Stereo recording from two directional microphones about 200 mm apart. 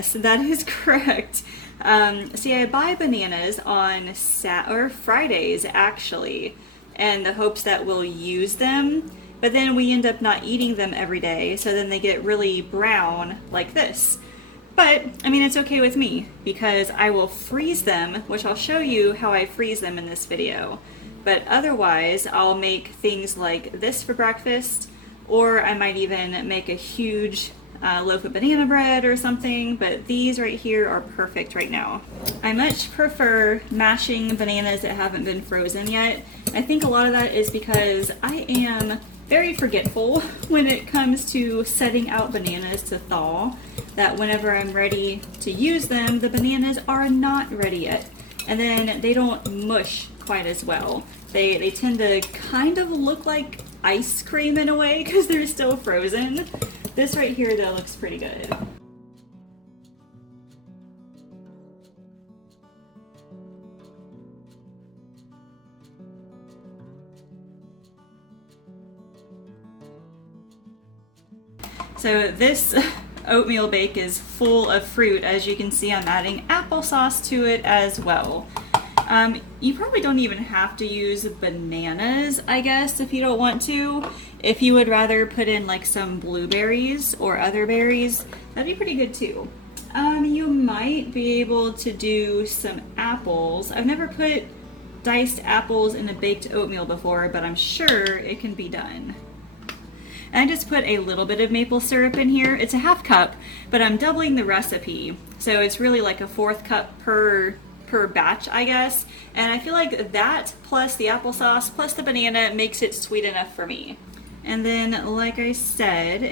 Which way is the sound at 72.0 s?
50° left (ahead or behind).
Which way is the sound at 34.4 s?
45° left (ahead or behind).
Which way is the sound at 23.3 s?
50° left (ahead or behind).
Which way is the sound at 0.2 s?
50° left (ahead or behind).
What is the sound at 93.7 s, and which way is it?
A woman's voice, 50° left (ahead or behind).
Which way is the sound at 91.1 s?
50° left (ahead or behind).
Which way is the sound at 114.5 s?
50° left (ahead or behind).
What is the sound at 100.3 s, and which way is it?
A woman's voice, 50° left (ahead or behind).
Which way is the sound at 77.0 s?
55° left (ahead or behind).